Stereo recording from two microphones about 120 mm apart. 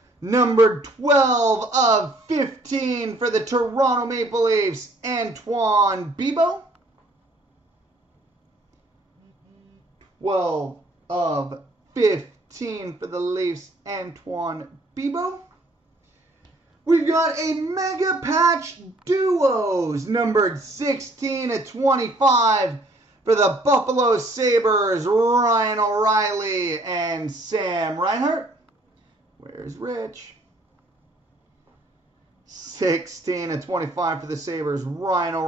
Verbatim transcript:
Number twelve of fifteen for the Toronto Maple Leafs, Antoine Bibeau. twelve of fifteen for the Leafs, Antoine Bibeau. We've got a Mega Patch Duos, numbered sixteen of twenty-five for the Buffalo Sabres, Ryan O'Reilly and Sam Reinhart. Where's Rich? sixteen of twenty-five for the Sabres, Ryan O'Reilly.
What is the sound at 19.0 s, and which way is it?
Speech, 25° right (ahead or behind).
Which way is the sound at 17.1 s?
25° right (ahead or behind).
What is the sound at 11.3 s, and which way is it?
Speech, 30° right (ahead or behind).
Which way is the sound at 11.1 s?
40° right (ahead or behind).